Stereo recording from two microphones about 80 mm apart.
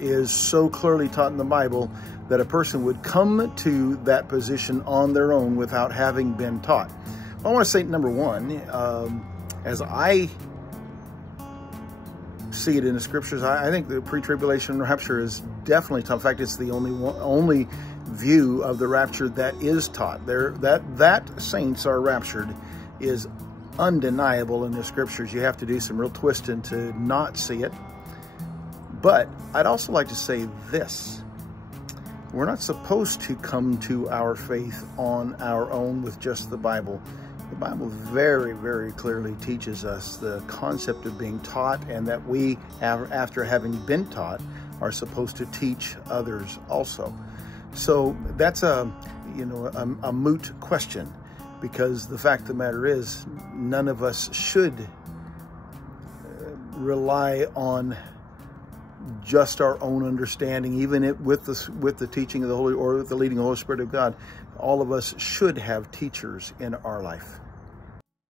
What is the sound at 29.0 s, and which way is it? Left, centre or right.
Speech, right.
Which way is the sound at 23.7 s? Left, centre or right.
Right.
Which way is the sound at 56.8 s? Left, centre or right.
Right.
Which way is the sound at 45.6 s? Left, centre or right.
Right.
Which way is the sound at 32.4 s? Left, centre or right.
Right.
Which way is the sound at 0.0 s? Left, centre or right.
Right.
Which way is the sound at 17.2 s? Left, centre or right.
Right.